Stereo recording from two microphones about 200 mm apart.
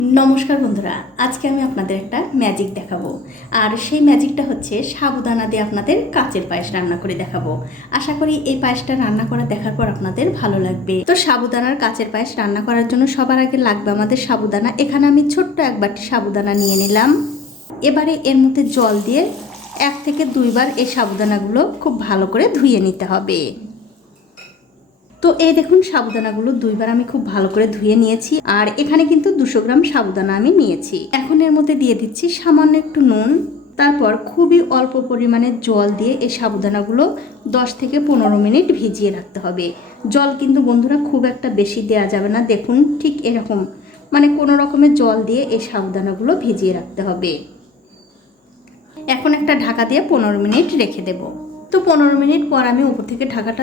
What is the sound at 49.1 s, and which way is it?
A woman's voice, 50° left (ahead or behind).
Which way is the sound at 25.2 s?
55° left (ahead or behind).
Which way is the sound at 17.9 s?
45° left (ahead or behind).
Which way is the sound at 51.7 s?
60° left (ahead or behind).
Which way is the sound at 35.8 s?
50° left (ahead or behind).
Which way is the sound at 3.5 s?
40° left (ahead or behind).